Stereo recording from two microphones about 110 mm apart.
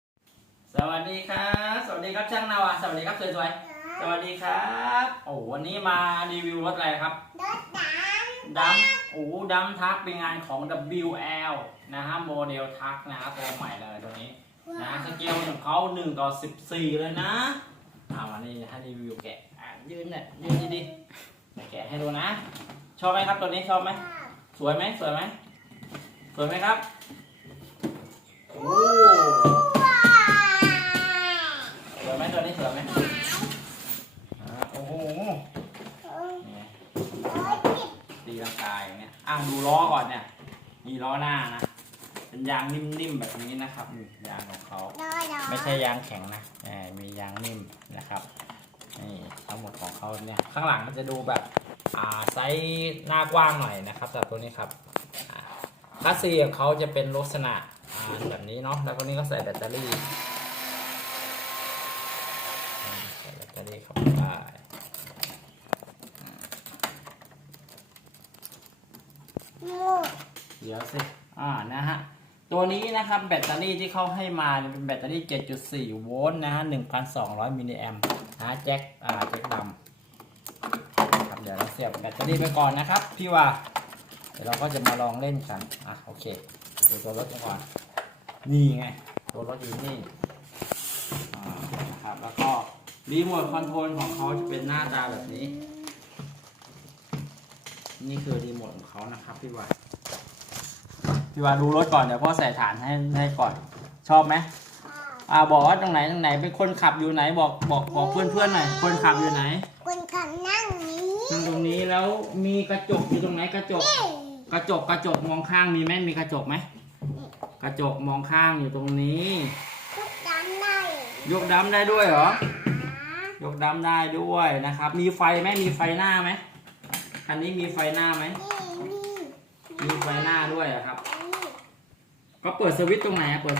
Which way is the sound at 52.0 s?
60° left (ahead or behind).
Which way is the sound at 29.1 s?
10° right (ahead or behind).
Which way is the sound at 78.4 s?
40° left (ahead or behind).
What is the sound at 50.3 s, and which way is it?
Speech, 50° left (ahead or behind).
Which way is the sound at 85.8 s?
55° left (ahead or behind).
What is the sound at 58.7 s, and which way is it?
Speech, 45° left (ahead or behind).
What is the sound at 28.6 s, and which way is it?
A child's voice, 10° right (ahead or behind).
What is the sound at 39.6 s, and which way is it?
Speech, 10° left (ahead or behind).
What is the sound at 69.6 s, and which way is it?
A child's voice, 10° right (ahead or behind).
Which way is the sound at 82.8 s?
55° left (ahead or behind).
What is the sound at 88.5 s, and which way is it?
Speech, 50° left (ahead or behind).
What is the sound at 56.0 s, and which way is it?
Speech, 65° left (ahead or behind).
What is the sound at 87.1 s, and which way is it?
Speech, 40° left (ahead or behind).